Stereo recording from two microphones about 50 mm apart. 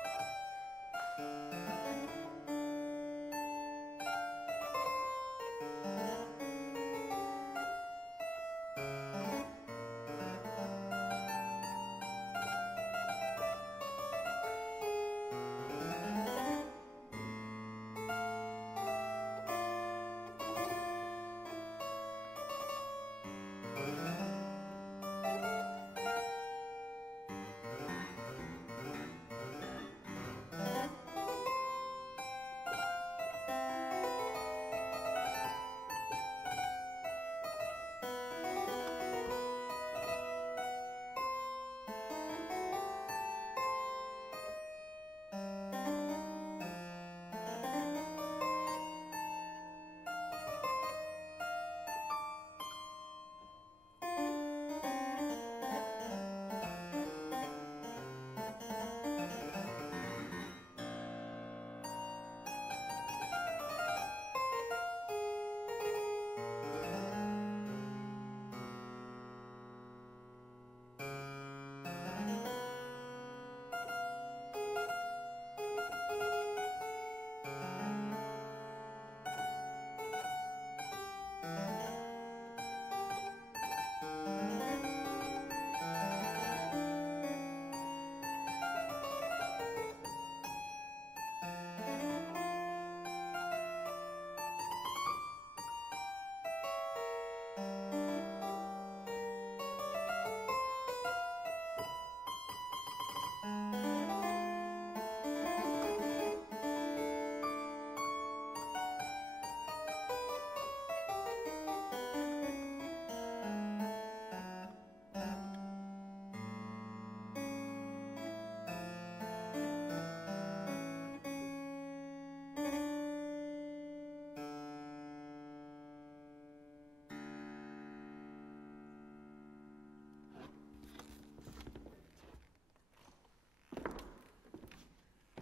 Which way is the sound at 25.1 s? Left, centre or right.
Left.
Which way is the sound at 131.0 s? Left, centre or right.
Centre.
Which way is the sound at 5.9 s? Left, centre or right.
Left.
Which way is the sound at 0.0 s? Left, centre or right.
Left.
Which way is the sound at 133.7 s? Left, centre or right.
Centre.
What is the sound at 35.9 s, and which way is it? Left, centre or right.
Music, left.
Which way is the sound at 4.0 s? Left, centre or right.
Left.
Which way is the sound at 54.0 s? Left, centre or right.
Left.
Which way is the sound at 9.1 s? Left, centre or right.
Left.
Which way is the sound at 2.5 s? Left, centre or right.
Left.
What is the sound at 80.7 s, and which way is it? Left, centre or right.
Harpsichord, left.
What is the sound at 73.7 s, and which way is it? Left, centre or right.
Harpsichord, left.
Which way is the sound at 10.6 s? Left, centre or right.
Left.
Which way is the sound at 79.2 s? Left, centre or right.
Left.